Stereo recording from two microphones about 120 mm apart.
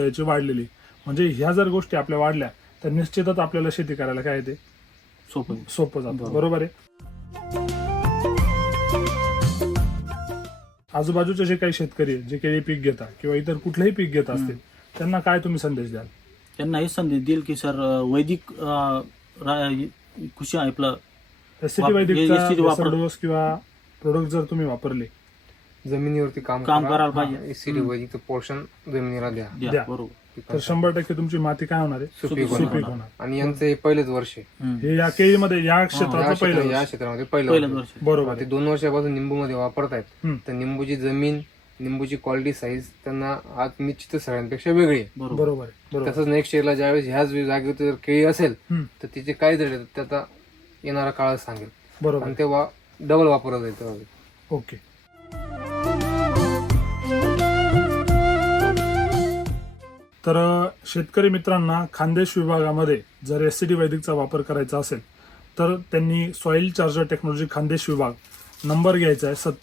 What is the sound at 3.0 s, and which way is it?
Speech, centre (ahead or behind).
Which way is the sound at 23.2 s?
15° left (ahead or behind).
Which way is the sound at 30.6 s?
25° left (ahead or behind).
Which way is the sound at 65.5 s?
25° left (ahead or behind).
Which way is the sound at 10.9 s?
25° left (ahead or behind).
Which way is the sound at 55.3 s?
Centre (ahead or behind).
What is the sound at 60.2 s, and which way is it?
Speech, 30° left (ahead or behind).